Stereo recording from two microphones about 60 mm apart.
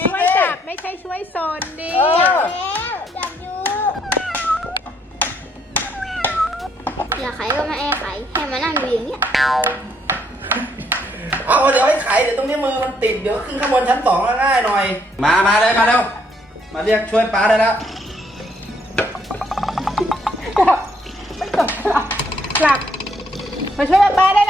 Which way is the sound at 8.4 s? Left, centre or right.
Centre.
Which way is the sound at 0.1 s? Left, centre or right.
Left.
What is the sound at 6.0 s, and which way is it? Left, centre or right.
Cat, centre.